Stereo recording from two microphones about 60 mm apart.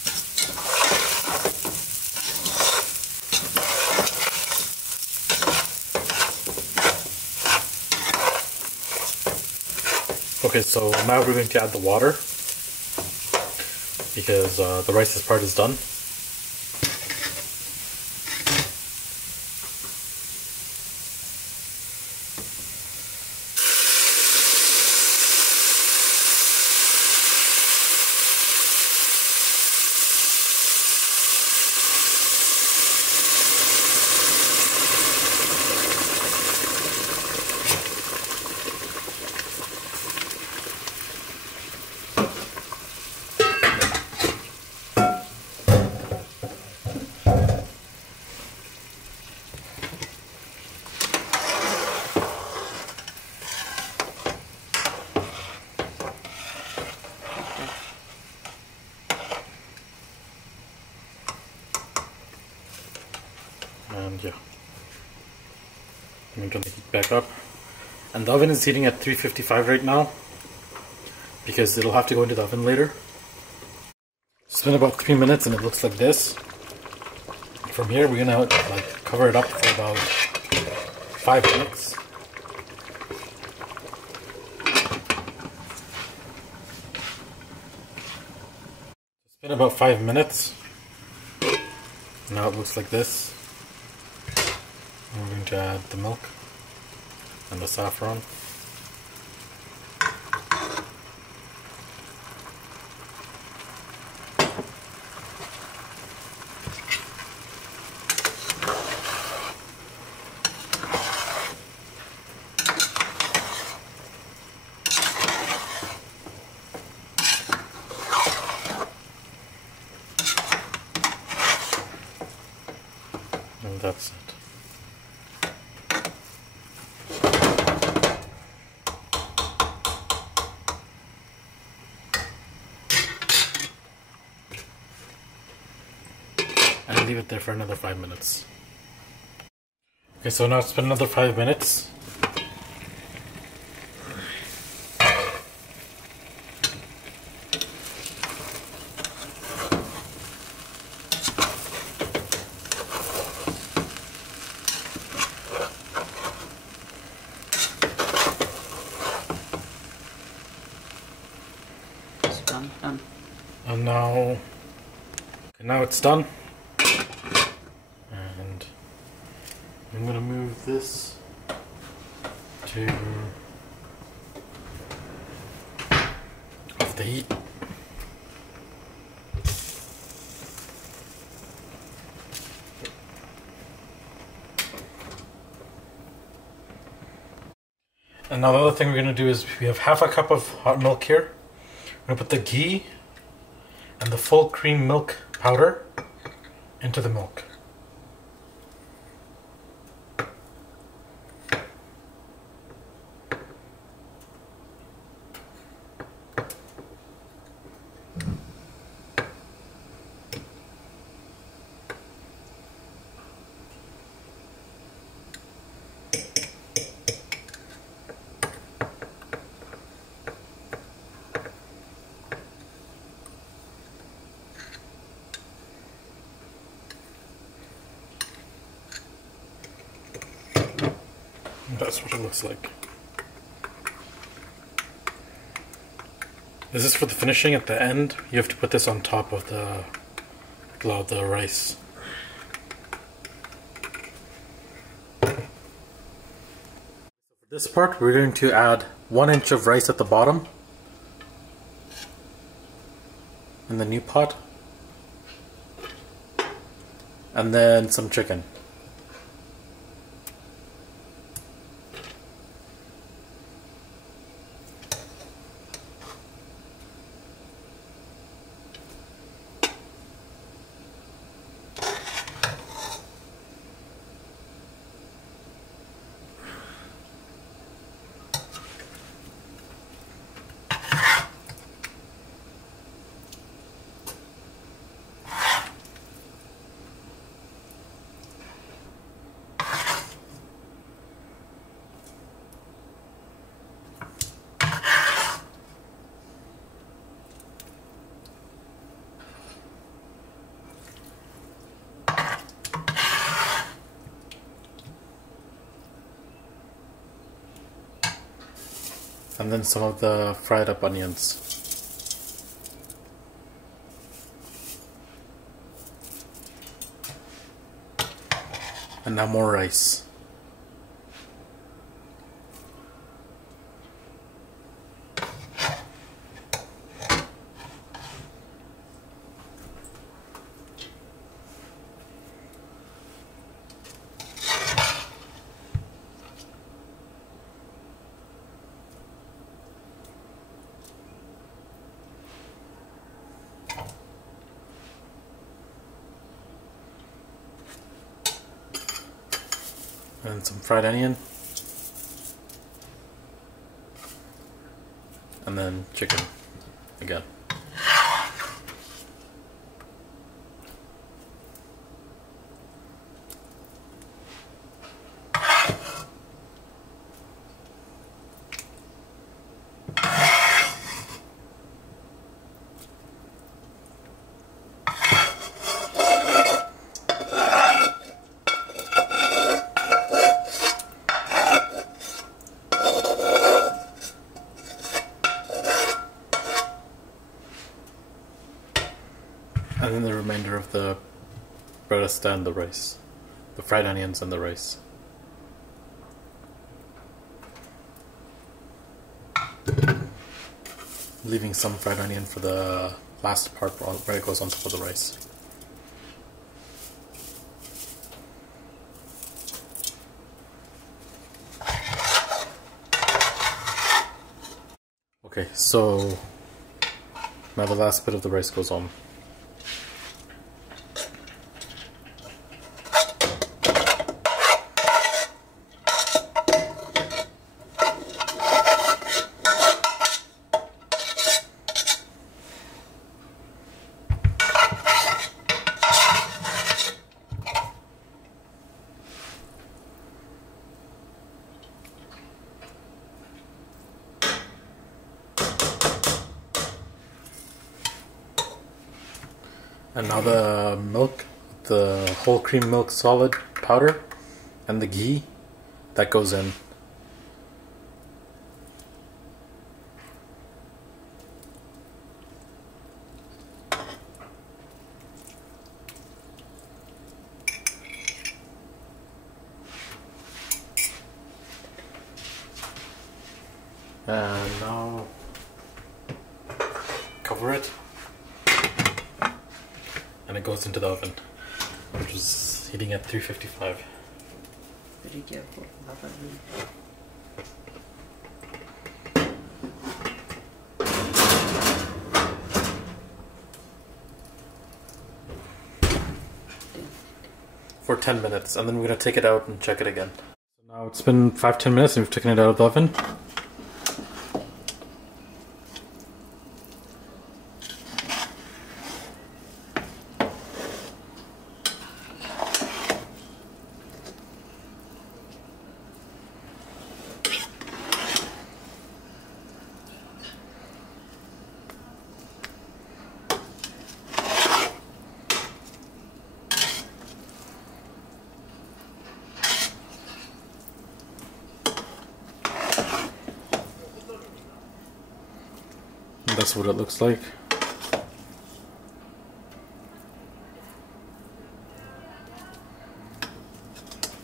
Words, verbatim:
Okay, so now we're going to add the water because uh, the rice part is done. And yeah, I'm going to heat back up, and the oven is heating at three fifty-five right now because it'll have to go into the oven later. It's been about three minutes and it looks like this. From here we're gonna like cover it up for about five minutes. It's been about five minutes. Now it looks like this. We're going to add the milk and the saffron. And that's it. And leave it there for another five minutes. Okay, so now it's been another five minutes. It's done. Done. And now, okay, now it's done. I'm going to move this to off the heat. And now the other thing we're going to do is we have half a cup of hot milk here. We're going to put the ghee and the full cream milk powder into the milk. That's what it looks like. This is for the finishing at the end. You have to put this on top of the, of the rice. For this part, we're going to add one inch of rice at the bottom in the new pot, and then some chicken. And then some of the fried up onions. And now more rice. And some fried onion, and then chicken again. And then the remainder of the breast and the rice. The fried onions and the rice. Leaving some fried onion for the last part where it goes on top of the rice. Okay, so now the last bit of the rice goes on. And now the milk, the whole cream milk solid powder, and the ghee, that goes in. And now cover it. And it goes into the oven, which is heating at three fifty-five. Very careful. For ten minutes, and then we're going to take it out and check it again. So now it's been five to ten minutes and we've taken it out of the oven. That's what it looks like.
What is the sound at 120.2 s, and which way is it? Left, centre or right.
Dishes, centre.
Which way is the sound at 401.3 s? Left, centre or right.
Right.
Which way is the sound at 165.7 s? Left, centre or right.
Right.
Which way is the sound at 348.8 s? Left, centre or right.
Centre.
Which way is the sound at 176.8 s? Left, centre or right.
Centre.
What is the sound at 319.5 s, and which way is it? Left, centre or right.
Speech, right.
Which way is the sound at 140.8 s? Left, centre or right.
Centre.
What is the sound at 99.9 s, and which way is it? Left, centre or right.
Stir, centre.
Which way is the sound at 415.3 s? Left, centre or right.
Right.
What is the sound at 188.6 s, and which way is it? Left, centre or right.
Speech, centre.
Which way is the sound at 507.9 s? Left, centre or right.
Centre.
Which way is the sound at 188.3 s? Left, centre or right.
Centre.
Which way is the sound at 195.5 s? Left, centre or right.
Centre.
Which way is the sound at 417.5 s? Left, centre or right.
Right.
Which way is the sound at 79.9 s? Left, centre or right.
Centre.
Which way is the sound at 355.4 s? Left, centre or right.
Right.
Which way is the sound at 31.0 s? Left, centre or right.
Centre.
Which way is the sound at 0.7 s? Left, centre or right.
Centre.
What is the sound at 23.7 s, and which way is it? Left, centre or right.
Steam, centre.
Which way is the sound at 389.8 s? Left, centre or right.
Right.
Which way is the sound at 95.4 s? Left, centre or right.
Centre.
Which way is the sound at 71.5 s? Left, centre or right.
Right.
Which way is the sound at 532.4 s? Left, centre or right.
Centre.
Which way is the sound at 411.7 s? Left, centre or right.
Centre.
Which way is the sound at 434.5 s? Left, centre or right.
Centre.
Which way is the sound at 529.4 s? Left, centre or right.
Centre.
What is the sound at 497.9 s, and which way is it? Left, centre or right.
Speech, right.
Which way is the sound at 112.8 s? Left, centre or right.
Centre.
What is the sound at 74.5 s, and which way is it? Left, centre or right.
Speech, right.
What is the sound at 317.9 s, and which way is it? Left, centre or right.
Stir, centre.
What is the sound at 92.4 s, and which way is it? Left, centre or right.
Speech, right.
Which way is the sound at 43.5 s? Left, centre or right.
Centre.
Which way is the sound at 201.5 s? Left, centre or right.
Centre.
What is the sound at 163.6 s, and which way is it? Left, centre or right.
Speech, centre.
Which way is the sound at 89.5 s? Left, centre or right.
Right.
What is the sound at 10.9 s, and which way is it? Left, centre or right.
Stir, centre.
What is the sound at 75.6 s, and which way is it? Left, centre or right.
Speech, right.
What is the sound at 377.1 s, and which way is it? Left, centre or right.
Dishes, centre.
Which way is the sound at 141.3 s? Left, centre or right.
Right.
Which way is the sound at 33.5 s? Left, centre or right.
Centre.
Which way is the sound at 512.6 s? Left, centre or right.
Centre.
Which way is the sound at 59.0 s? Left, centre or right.
Centre.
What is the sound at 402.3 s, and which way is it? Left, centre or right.
Speech, right.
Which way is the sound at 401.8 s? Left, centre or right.
Right.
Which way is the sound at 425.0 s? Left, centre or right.
Centre.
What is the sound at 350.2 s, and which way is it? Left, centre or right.
Speech, right.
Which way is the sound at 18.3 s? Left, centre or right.
Centre.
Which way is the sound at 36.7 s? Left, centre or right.
Centre.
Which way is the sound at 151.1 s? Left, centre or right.
Centre.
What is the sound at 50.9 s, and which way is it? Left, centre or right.
Stir, centre.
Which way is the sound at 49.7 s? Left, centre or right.
Centre.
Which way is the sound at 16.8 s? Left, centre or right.
Centre.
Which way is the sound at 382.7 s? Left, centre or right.
Centre.